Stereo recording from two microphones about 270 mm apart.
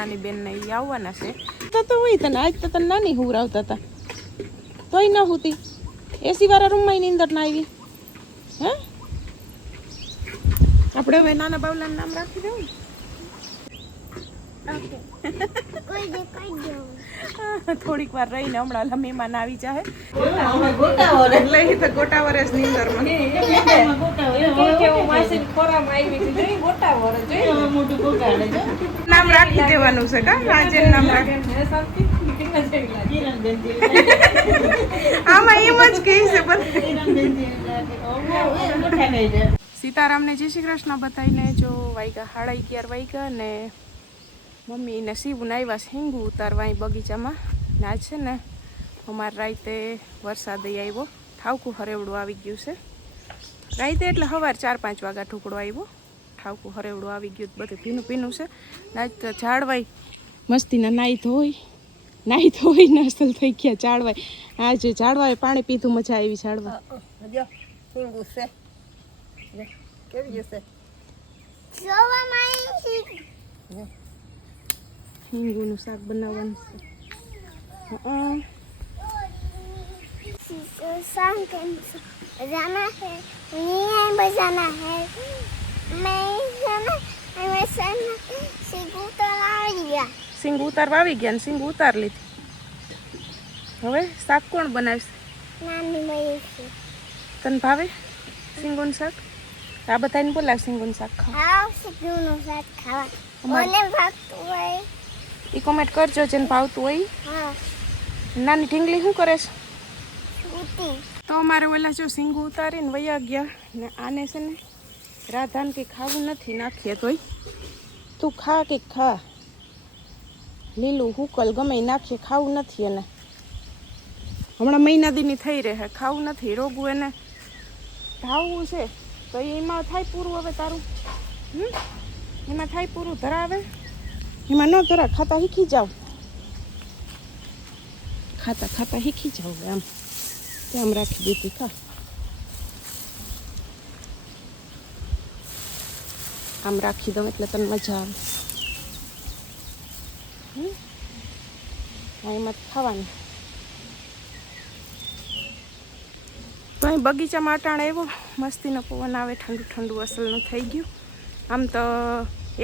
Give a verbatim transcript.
નાની બેન ને ઈ આવવાના છે તો તો હોય તને આજ તો તને નાની હુરાવતા હતા તોય ન હુતી એસી વાળા રૂમમાં ની અંદર ના આવી હે આપણે હવે નાના બાવલાનું નામ રાખી દેવું ઓકે કોઈ દે કોઈ દે થોડીક વાર રહીને હમણાં મહેમાન આવી જાય ગોટાવર એટલે ઈ તો ગોટાવર જ નીંદરમાં કે કેવું માસીન ખોરામાં આવી છે જોઈ ગોટાવર જોઈ મોટું ગોટાડે જો નામ રાખી દેવાનું છે કા રાજન નામ રાખી શાંતિ કિન્ના જેવી લાગે કિરણબેન જેવી આમાં એમ જ કહી છે પણ કિરણબેન જેવી લાગે ઓ મોટા નહીં જાય સીતારામને જય શ્રી કૃષ્ણ બતાવીને જો વાગ્યા સાડા અગિયાર વાગ્યા ને મમ્મી ને શિવને આવ્યા છે હિંગુ ઉતારવા અહીં બગીચામાં ને આજ છે ને અમારે રાતે વરસાદ આવ્યો ઠાવકું હરેવડું આવી ગયું છે રાતે એટલે સવાર ચાર પાંચ વાગ્યા ઠુકડો આવ્યો ઠાવકું હરેવડું આવી ગયું બધું ભીનું ભીનું છે ને આજ તો ઝાડવાઈ મસ્તીના નાહી ધોઈ નાહી ધોઈ ને અસલ થઈ ગયા ઝાડવાઈ આજે ઝાડવાએ પાણી પીધું મજા આવી ઝાડવા હિંગુ છે કેવી છે હિંગુનું શાક બનાવવાનું છે जाना है ये बजाना है मैं है मैं सन सिंग उतार આવી ગયા સિંગ ઉતારવા આવી ગયા ને સિંગ ઉતાર લીધી હવે શાક કોણ બનાવશે નાની મળી છે તને ભાવે સિંગોનું શાક આ બધાને બોલાવ સિંગોનું શાક ખાવ હા સિંગોનું શાક ખાવા મને ભાવતું હોય ઈ કમેન્ટ કરજો જેને ભાવતું હોય હા નાની ઢીંગલી શું કરે છે ઉતી તો મારે ઓલા જો સિંગ ઉતારીને વયા ગયા ને આને છે ને રાધાને કંઈ ખાવું નથી નાખીએ તોય તું ખા કે ખા લીલું હુકલ ગમે નાખીએ ખાવું નથી એને હમણાં મહિના દીની થઈ રહે ખાવું નથી રોગું એને ભાવવું છે તો એમાં થાય પૂરું હવે તારું હમ એમાં થાય પૂરું ધરાવે એમાં ન ધરા ખાતા શીખી જાવ ખાતા ખાતા શીખી જાવ આમ ત્યાં રાખી દીધી ખા આમ રાખી દઉં એટલે તને મજા આવે હા એમાં ખાવાનું તો અહીં બગીચામાં અટાણે આવ્યો મસ્તીનો પવન આવે ઠંડુ ઠંડુ અસલનું થઈ ગયું આમ તો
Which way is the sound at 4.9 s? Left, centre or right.
Centre.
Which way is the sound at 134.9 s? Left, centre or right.
Centre.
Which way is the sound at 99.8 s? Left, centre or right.
Centre.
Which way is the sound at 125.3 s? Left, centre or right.
Centre.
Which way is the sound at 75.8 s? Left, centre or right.
Left.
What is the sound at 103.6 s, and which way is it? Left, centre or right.
Speech, centre.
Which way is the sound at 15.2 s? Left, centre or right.
Centre.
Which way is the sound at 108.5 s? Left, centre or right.
Centre.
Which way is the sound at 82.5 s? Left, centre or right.
Centre.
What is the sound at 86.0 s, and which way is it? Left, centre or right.
A child's voice, centre.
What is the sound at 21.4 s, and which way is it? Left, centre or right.
A woman's voice, centre.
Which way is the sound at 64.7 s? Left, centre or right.
Centre.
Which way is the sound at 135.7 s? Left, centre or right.
Centre.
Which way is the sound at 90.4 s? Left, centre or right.
Centre.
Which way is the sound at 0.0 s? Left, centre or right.
Centre.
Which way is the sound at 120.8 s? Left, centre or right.
Centre.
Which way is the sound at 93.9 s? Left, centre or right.
Centre.